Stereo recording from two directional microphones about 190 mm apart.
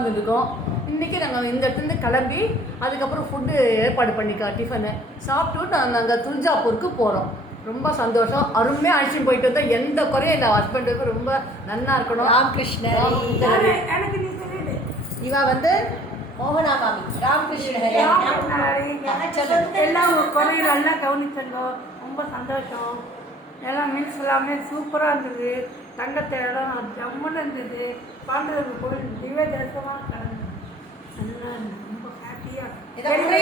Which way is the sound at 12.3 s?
30° left (ahead or behind).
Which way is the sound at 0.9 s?
20° left (ahead or behind).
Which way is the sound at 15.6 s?
15° left (ahead or behind).